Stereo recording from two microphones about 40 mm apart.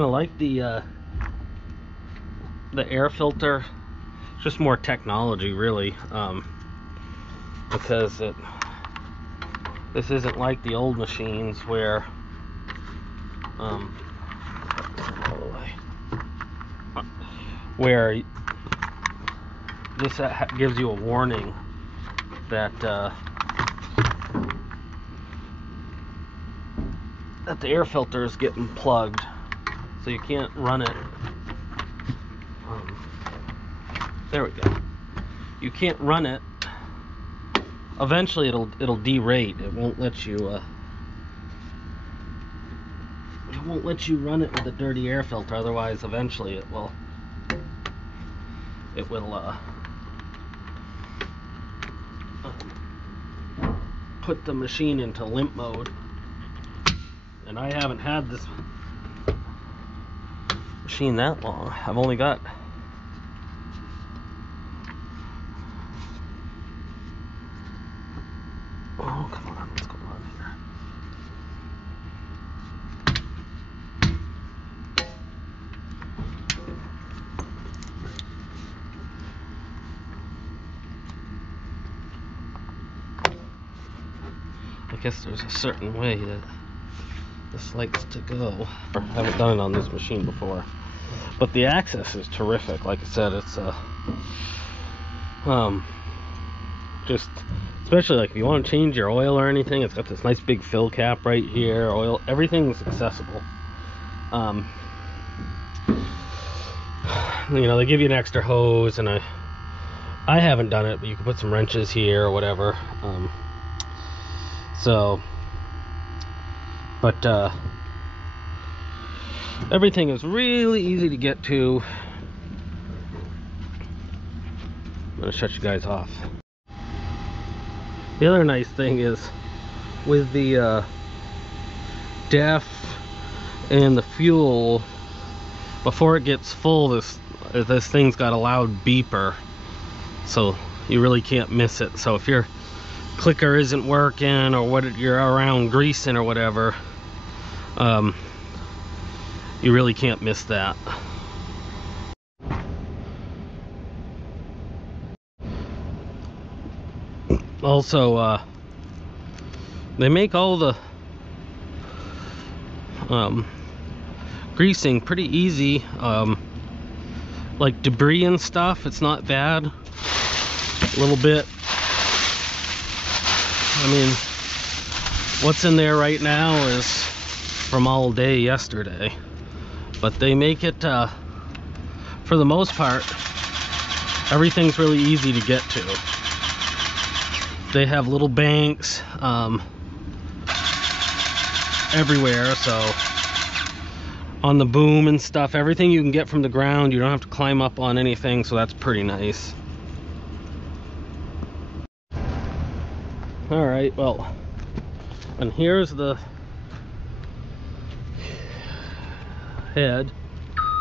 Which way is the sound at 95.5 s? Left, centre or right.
Left.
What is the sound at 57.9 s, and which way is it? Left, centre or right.
Speech, centre.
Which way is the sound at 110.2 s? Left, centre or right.
Left.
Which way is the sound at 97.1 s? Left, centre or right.
Left.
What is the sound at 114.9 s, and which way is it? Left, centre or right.
Hum, centre.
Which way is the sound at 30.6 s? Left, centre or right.
Centre.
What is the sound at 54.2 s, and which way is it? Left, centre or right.
Speech, centre.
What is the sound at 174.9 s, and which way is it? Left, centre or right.
Speech, left.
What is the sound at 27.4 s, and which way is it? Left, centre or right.
Speech, centre.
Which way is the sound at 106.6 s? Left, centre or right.
Left.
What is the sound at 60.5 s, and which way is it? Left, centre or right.
Speech, centre.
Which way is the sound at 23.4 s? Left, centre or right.
Centre.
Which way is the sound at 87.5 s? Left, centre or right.
Left.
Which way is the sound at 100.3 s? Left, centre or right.
Left.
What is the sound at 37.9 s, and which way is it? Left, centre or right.
Speech, centre.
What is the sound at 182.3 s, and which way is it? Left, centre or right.
Vehicle, centre.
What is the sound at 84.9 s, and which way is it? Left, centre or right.
Speech, left.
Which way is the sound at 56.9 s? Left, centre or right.
Centre.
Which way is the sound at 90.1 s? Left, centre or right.
Left.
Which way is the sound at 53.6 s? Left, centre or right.
Left.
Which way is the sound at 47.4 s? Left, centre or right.
Centre.